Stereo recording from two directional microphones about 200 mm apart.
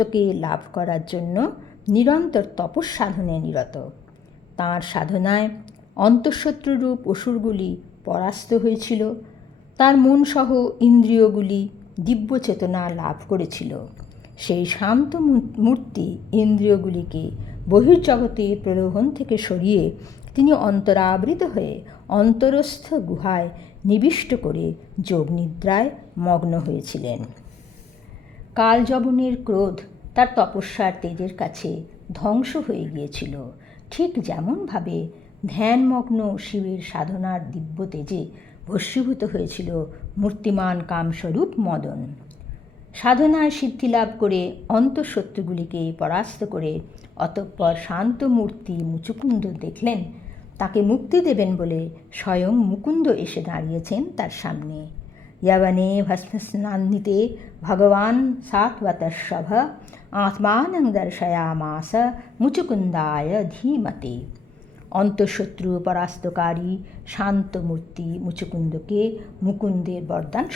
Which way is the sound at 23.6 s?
25° left (ahead or behind).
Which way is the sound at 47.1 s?
Centre (ahead or behind).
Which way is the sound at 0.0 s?
20° left (ahead or behind).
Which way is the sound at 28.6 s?
5° left (ahead or behind).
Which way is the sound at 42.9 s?
5° left (ahead or behind).